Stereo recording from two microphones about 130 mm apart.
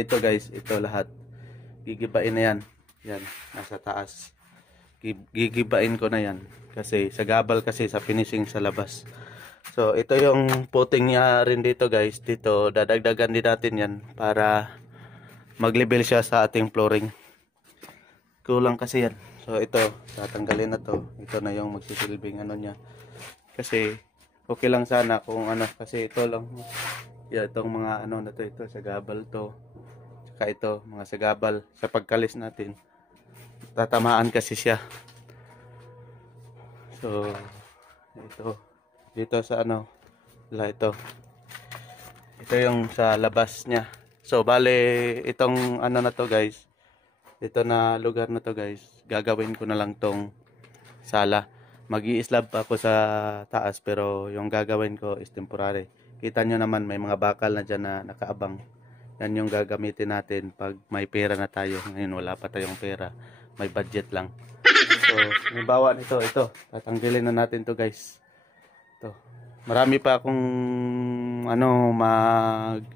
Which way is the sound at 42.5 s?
15° left (ahead or behind).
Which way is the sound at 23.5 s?
10° left (ahead or behind).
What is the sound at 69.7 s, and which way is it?
Mantra, 10° left (ahead or behind).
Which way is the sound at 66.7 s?
40° left (ahead or behind).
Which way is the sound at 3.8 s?
10° left (ahead or behind).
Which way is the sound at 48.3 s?
15° left (ahead or behind).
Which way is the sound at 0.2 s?
30° left (ahead or behind).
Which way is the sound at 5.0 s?
Centre (ahead or behind).